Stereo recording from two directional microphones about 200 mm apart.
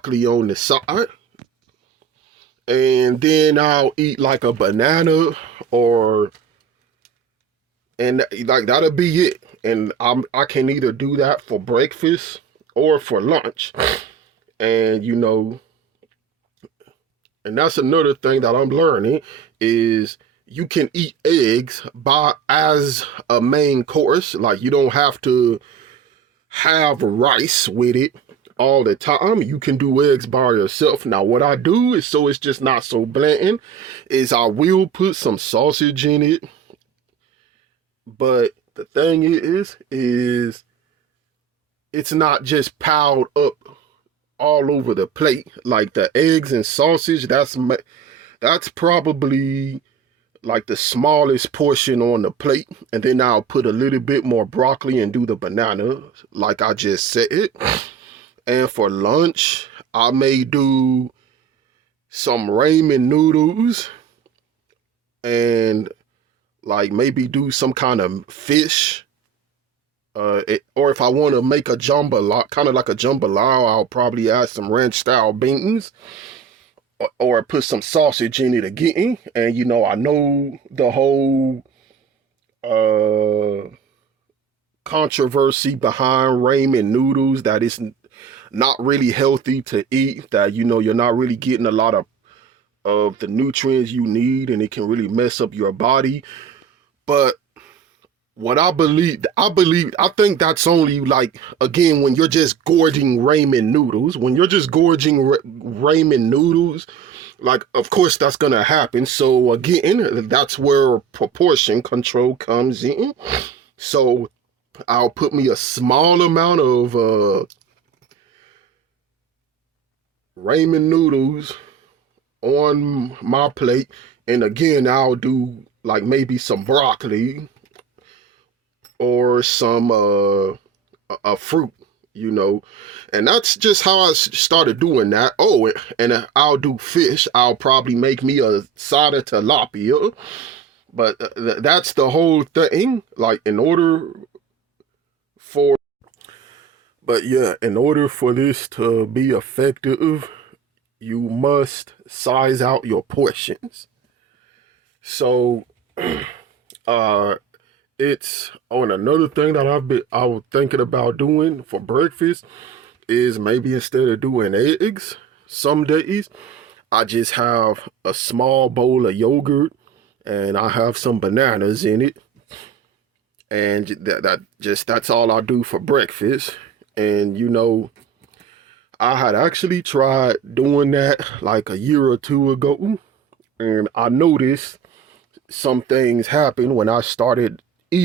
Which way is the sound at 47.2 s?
15° right (ahead or behind).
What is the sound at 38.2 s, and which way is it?
Speech, 20° right (ahead or behind).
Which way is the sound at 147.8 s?
20° right (ahead or behind).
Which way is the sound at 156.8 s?
25° right (ahead or behind).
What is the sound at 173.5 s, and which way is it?
Speech, 30° right (ahead or behind).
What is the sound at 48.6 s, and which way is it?
Speech, 15° right (ahead or behind).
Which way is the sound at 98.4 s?
20° right (ahead or behind).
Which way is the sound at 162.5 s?
15° right (ahead or behind).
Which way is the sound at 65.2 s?
25° right (ahead or behind).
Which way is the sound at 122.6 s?
35° right (ahead or behind).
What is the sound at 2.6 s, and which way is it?
Speech, 30° right (ahead or behind).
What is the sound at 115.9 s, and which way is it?
Speech, 30° right (ahead or behind).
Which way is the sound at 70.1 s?
20° right (ahead or behind).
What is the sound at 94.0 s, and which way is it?
Speech, 30° right (ahead or behind).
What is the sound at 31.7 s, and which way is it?
Speech, 40° right (ahead or behind).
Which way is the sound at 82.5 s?
15° right (ahead or behind).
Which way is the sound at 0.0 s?
25° right (ahead or behind).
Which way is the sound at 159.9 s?
25° right (ahead or behind).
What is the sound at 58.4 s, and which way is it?
Speech, 20° right (ahead or behind).